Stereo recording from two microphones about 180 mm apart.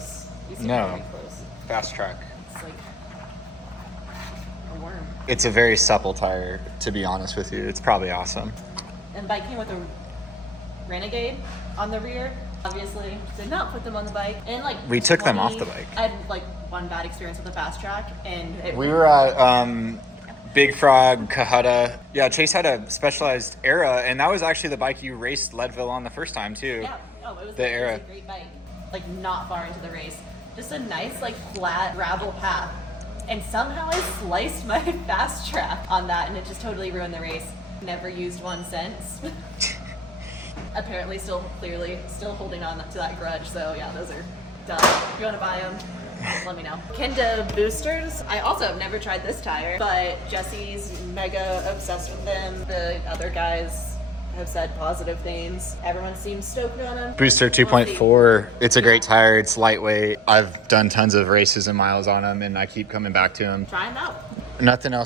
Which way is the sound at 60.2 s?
40° right (ahead or behind).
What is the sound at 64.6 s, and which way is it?
Speech, 35° right (ahead or behind).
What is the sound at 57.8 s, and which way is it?
Speech, 10° left (ahead or behind).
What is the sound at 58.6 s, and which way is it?
Speech, 20° right (ahead or behind).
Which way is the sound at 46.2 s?
10° right (ahead or behind).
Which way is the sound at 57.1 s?
10° right (ahead or behind).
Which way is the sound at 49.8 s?
30° right (ahead or behind).